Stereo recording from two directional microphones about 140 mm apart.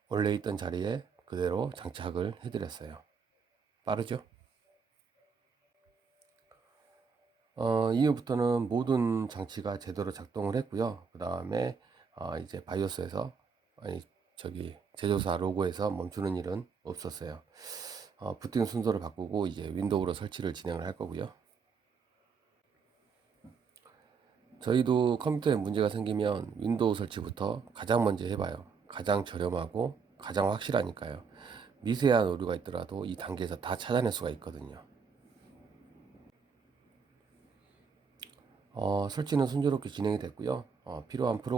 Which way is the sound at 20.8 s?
30° right (ahead or behind).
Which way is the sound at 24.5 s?
35° right (ahead or behind).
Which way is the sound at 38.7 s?
30° right (ahead or behind).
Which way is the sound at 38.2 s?
30° right (ahead or behind).